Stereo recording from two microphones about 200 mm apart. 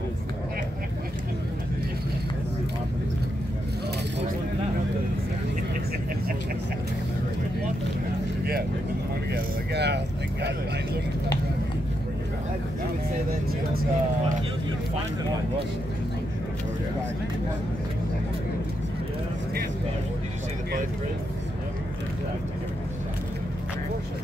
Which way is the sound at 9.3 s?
55° right (ahead or behind).